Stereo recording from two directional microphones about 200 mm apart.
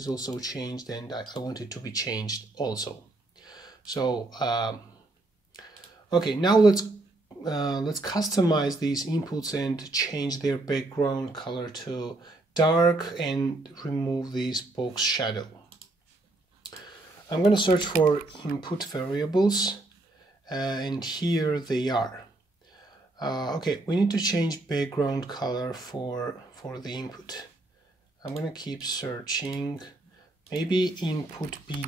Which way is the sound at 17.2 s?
20° left (ahead or behind).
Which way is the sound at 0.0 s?
20° left (ahead or behind).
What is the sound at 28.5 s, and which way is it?
Speech, 20° left (ahead or behind).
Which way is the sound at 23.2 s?
20° left (ahead or behind).